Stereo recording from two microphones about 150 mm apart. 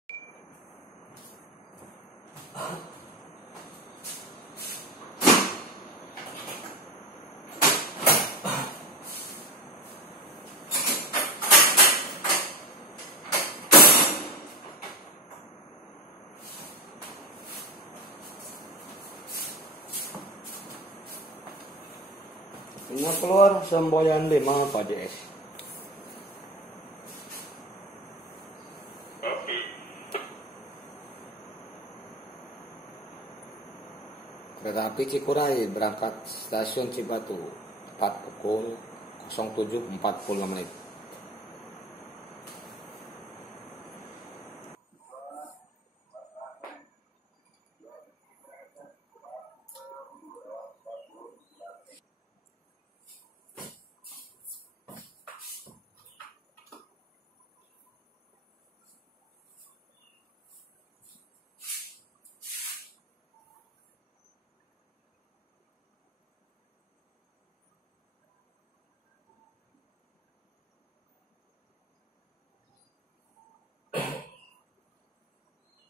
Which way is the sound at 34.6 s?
90° left.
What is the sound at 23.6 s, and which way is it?
Speech, 90° left.